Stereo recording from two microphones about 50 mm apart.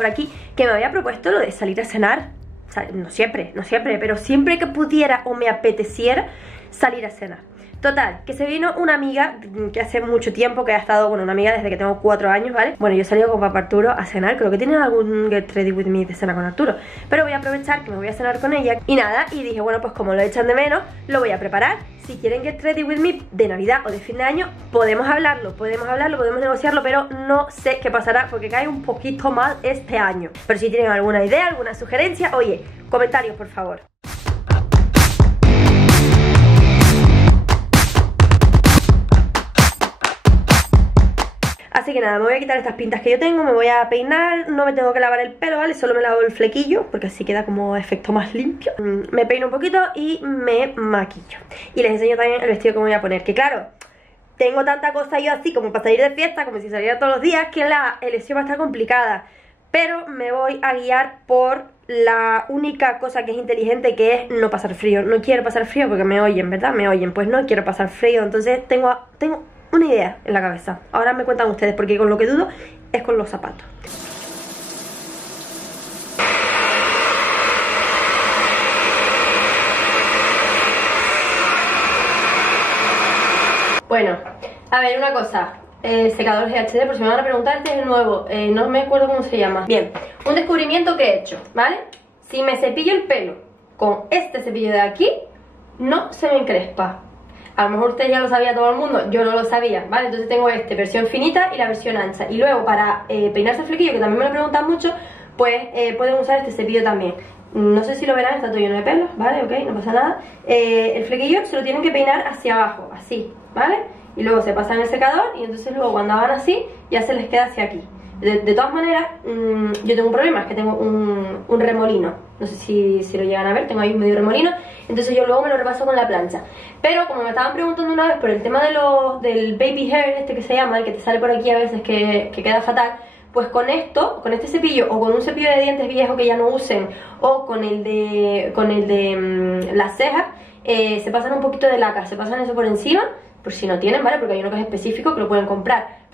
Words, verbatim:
por aquí, que me había propuesto lo de salir a cenar. O sea, no siempre, no siempre, pero siempre que pudiera o me apeteciera salir a cenar. Total, que se vino una amiga que hace mucho tiempo que ha estado, bueno, una amiga desde que tengo cuatro años, ¿vale? Bueno, yo he salido con papá Arturo a cenar, creo que tienen algún Get Ready With Me de cena con Arturo, pero voy a aprovechar que me voy a cenar con ella y nada, y dije, bueno, pues como lo echan de menos, lo voy a preparar. Si quieren Get Ready With Me de Navidad o de fin de año, podemos hablarlo, podemos hablarlo, podemos negociarlo, pero no sé qué pasará porque cae un poquito mal este año. Pero si tienen alguna idea, alguna sugerencia, oye, comentarios por favor. Así que nada, me voy a quitar estas pintas que yo tengo, me voy a peinar, no me tengo que lavar el pelo, ¿vale? Solo me lavo el flequillo, porque así queda como efecto más limpio. Me peino un poquito y me maquillo. Y les enseño también el vestido que me voy a poner, que claro, tengo tanta cosa yo así como para salir de fiesta, como si saliera todos los días, que la elección va a estar complicada. Pero me voy a guiar por la única cosa que es inteligente, que es no pasar frío. No quiero pasar frío porque me oyen, ¿verdad? Me oyen, pues no quiero pasar frío, entonces tengo... tengo una idea en la cabeza. Ahora me cuentan ustedes, porque con lo que dudo es con los zapatos. Bueno, a ver, una cosa. El secador G H D, por si me van a preguntar, este es el nuevo. eh, No me acuerdo cómo se llama. Bien, un descubrimiento que he hecho, ¿vale? Si me cepillo el pelo con este cepillo de aquí, no se me encrespa. A lo mejor usted ya lo sabía todo el mundo, yo no lo sabía, ¿vale? Entonces tengo este, versión finita y la versión ancha. Y luego para eh, peinarse el flequillo, que también me lo preguntan mucho, pues eh, pueden usar este cepillo también. No sé si lo verán, está todo lleno de pelos, ¿vale? Ok, no pasa nada. eh, El flequillo se lo tienen que peinar hacia abajo, así, ¿vale? Y luego se pasan el secador y entonces luego cuando hagan así, ya se les queda hacia aquí. De, de todas maneras, mmm, yo tengo un problema, es que tengo un, un remolino. No sé si, si lo llegan a ver, tengo ahí un medio remolino. Entonces yo luego me lo repaso con la plancha. Pero como me estaban preguntando una vez por el tema de los, del baby hair, este que se llama, el que te sale por aquí a veces que, que queda fatal, pues con esto, con este cepillo, o con un cepillo de dientes viejo que ya no usen, o con el de, con el de mmm, las cejas, eh, se pasan un poquito de laca, se pasan eso por encima, por si no tienen, ¿vale? Porque hay uno que es específico que lo pueden comprar.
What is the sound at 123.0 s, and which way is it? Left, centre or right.
A woman's voice, left.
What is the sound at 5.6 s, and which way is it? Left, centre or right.
Speech, centre.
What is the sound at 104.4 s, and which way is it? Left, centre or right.
A woman's voice, left.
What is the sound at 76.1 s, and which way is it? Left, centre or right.
Vehicle, left.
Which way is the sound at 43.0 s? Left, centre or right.
Centre.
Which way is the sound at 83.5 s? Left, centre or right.
Left.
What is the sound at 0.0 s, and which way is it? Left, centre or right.
A woman's voice, centre.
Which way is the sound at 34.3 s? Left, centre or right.
Centre.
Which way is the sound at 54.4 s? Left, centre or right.
Centre.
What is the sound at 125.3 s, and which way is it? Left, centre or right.
A woman's voice, left.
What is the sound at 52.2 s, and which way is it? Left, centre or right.
A woman's voice, centre.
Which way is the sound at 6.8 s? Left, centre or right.
Centre.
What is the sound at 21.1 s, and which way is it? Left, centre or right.
A woman's voice, centre.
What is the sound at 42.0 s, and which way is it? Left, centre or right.
A woman's voice, centre.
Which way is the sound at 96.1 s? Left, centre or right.
Left.